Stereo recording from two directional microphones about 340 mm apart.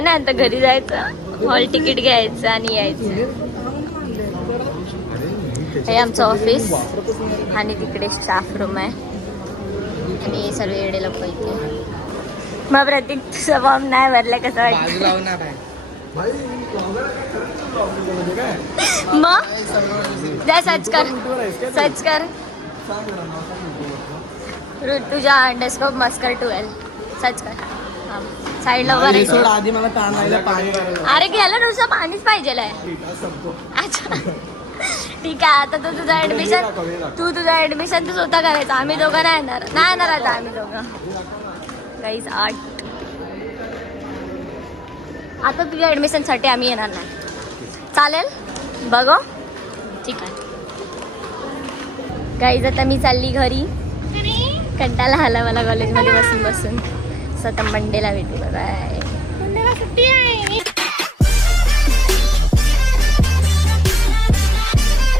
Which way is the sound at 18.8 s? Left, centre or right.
Centre.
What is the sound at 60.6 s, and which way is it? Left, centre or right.
Music, centre.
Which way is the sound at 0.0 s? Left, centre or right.
Centre.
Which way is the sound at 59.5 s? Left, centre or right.
Right.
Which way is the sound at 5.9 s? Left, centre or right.
Centre.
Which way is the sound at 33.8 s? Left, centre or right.
Centre.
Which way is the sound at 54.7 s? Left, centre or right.
Centre.